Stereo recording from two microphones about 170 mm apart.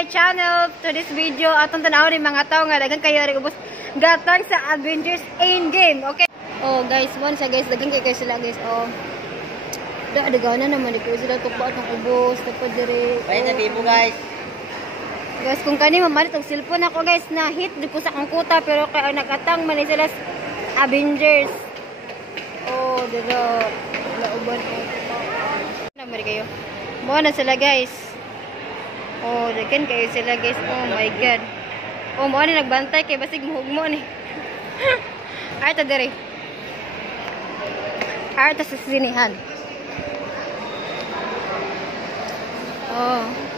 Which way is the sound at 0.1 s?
5° left (ahead or behind).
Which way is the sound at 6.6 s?
30° right (ahead or behind).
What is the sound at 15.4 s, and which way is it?
A woman's voice, 15° right (ahead or behind).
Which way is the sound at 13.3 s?
40° right (ahead or behind).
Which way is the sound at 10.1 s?
30° right (ahead or behind).